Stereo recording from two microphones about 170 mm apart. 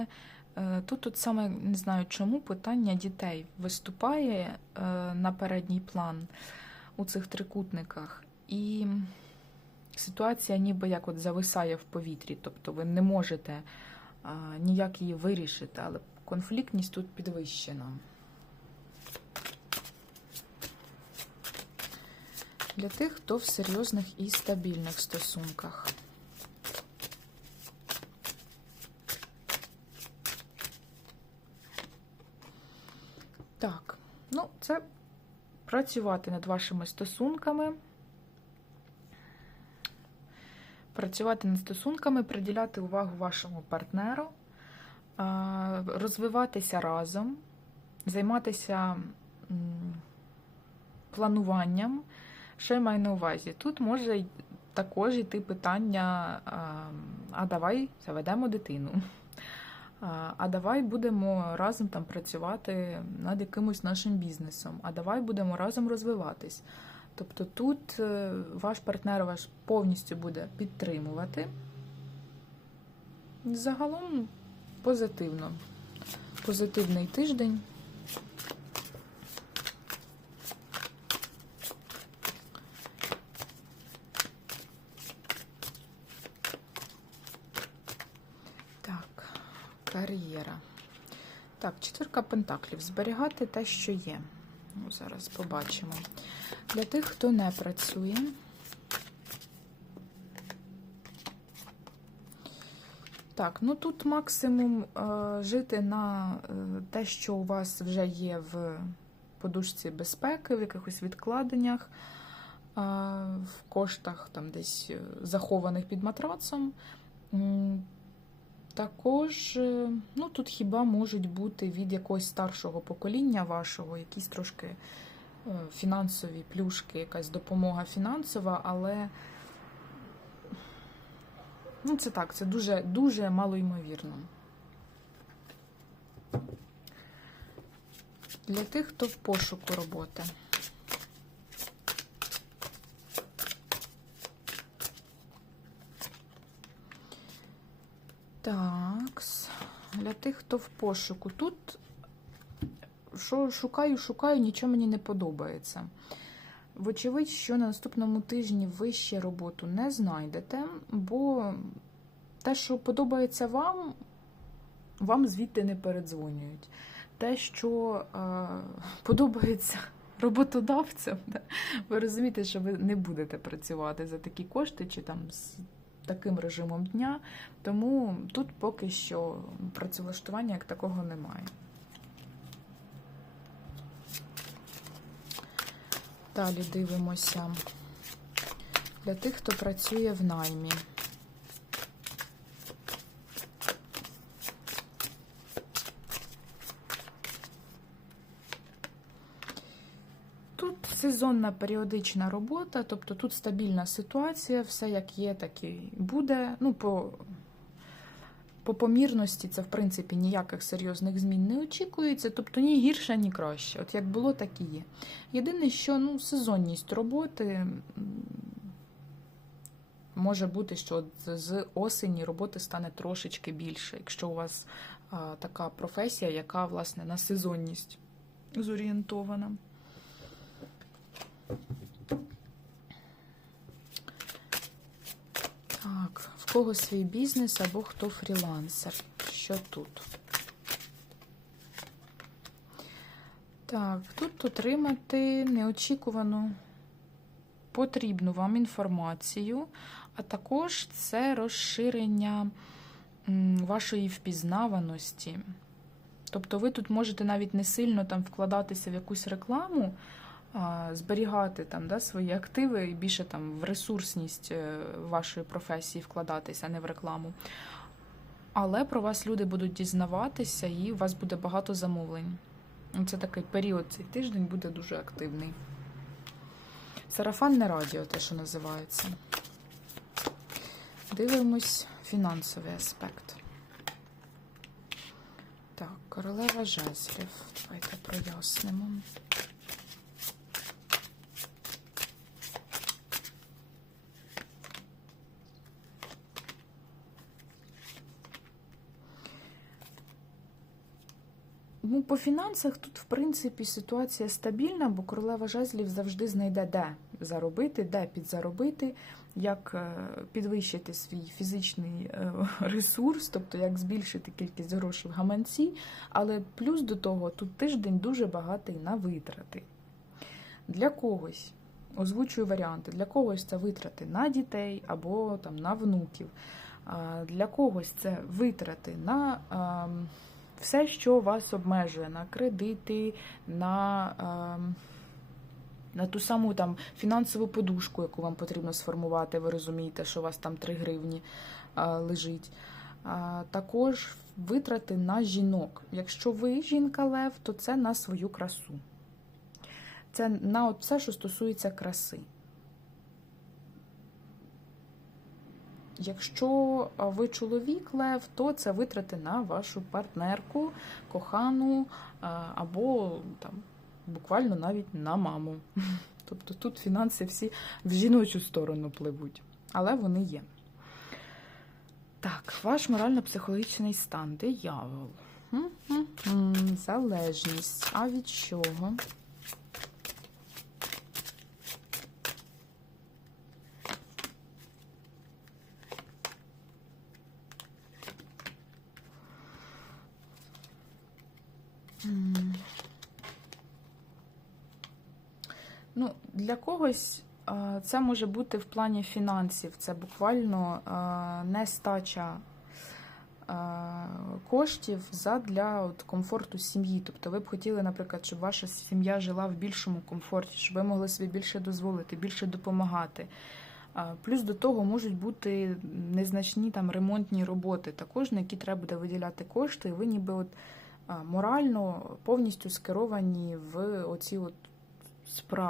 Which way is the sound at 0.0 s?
Centre (ahead or behind).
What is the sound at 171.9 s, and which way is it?
A woman's voice, 10° left (ahead or behind).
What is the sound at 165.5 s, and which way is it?
Speech, 10° left (ahead or behind).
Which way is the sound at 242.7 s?
20° left (ahead or behind).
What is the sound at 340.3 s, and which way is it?
A woman's voice, 5° left (ahead or behind).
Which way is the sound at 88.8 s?
20° left (ahead or behind).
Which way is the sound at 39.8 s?
10° left (ahead or behind).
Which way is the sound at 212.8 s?
Centre (ahead or behind).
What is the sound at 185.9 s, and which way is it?
Speech, 20° left (ahead or behind).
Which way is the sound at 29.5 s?
15° left (ahead or behind).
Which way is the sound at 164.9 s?
15° left (ahead or behind).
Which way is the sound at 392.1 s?
20° left (ahead or behind).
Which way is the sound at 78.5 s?
15° left (ahead or behind).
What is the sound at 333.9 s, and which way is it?
A woman's voice, 15° left (ahead or behind).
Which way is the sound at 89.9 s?
20° left (ahead or behind).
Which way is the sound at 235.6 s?
20° left (ahead or behind).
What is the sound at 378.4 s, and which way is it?
Speech, 25° left (ahead or behind).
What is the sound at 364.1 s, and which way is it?
Speech, 20° left (ahead or behind).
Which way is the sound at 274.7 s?
25° left (ahead or behind).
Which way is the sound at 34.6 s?
5° left (ahead or behind).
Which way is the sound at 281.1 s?
15° left (ahead or behind).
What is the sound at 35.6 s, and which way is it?
Speech, 10° left (ahead or behind).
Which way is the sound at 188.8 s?
20° left (ahead or behind).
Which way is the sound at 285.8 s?
20° left (ahead or behind).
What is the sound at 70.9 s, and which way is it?
Music, 20° left (ahead or behind).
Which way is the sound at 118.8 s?
30° left (ahead or behind).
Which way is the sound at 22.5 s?
20° left (ahead or behind).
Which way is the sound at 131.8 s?
15° left (ahead or behind).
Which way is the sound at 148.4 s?
20° left (ahead or behind).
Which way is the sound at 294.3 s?
Centre (ahead or behind).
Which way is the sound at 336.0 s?
10° left (ahead or behind).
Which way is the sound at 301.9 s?
15° left (ahead or behind).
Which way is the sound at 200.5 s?
10° left (ahead or behind).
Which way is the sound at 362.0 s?
10° left (ahead or behind).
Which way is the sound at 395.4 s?
20° left (ahead or behind).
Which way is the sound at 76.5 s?
25° left (ahead or behind).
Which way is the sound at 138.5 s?
20° left (ahead or behind).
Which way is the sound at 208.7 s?
15° left (ahead or behind).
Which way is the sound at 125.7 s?
30° left (ahead or behind).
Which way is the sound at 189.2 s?
25° left (ahead or behind).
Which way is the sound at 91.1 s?
20° left (ahead or behind).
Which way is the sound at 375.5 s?
20° left (ahead or behind).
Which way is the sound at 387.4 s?
10° left (ahead or behind).